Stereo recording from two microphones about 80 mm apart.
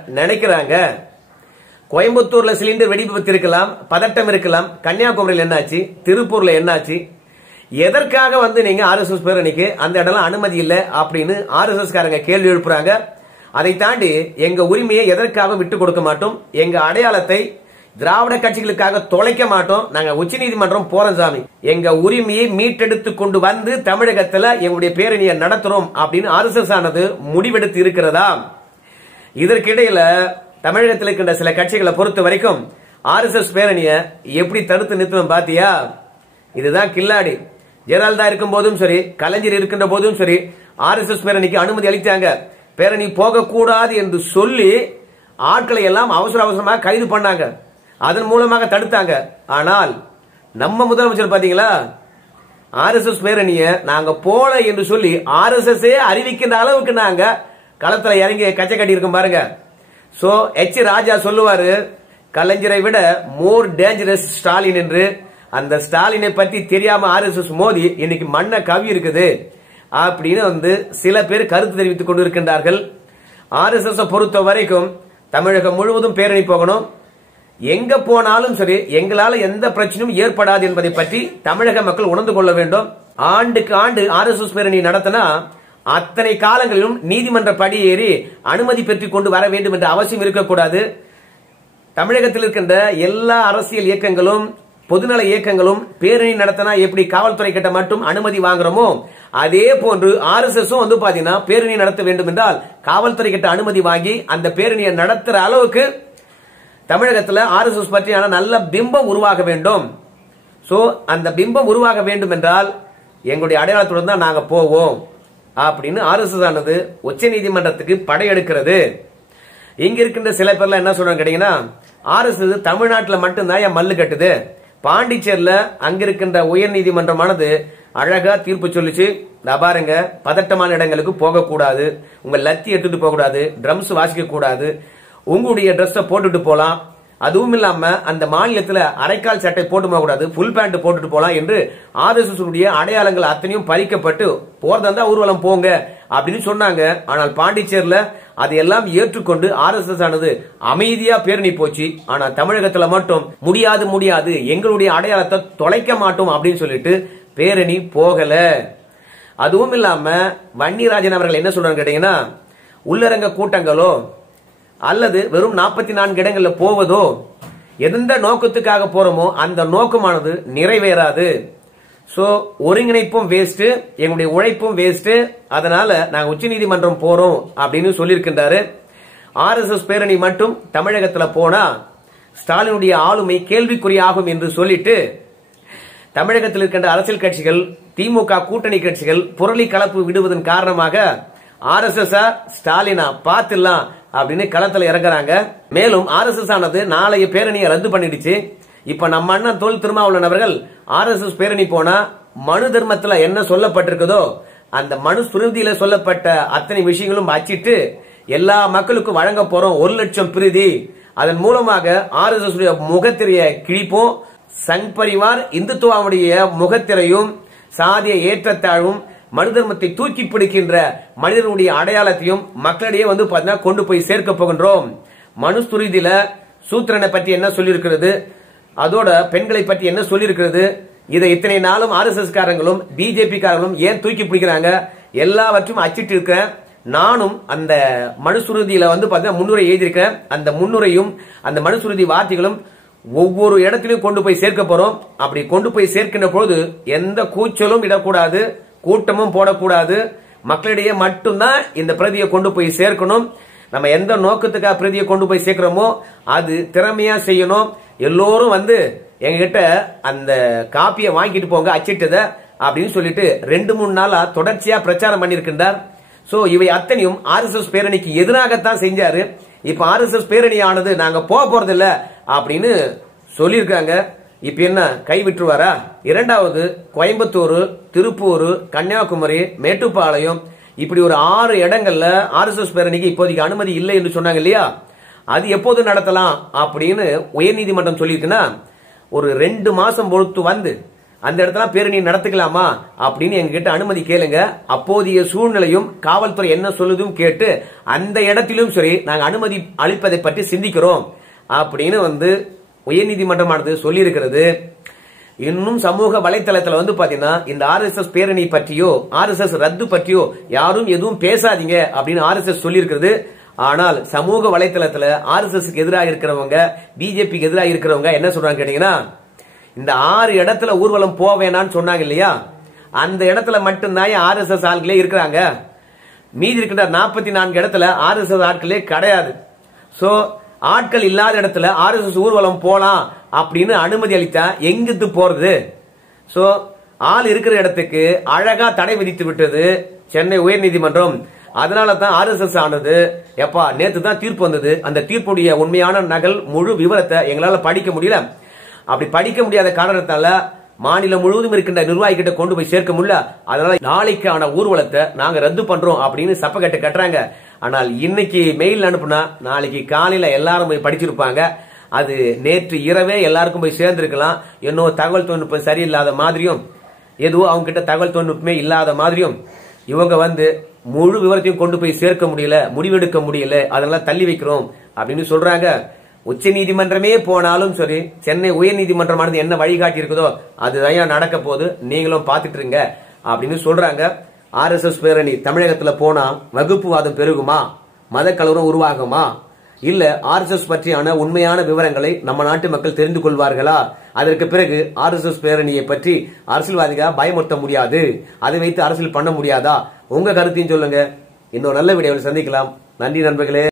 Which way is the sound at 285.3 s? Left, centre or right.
Left.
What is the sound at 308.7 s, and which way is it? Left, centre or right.
Speech, left.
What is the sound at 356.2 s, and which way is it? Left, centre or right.
A man's voice, left.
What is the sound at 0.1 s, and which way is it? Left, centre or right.
A man's voice, left.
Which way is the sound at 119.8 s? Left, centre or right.
Left.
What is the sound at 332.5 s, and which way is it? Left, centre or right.
A man's voice, left.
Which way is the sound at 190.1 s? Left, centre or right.
Left.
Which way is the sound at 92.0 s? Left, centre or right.
Left.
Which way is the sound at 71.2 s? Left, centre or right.
Left.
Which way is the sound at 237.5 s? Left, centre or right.
Left.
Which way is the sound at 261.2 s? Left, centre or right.
Left.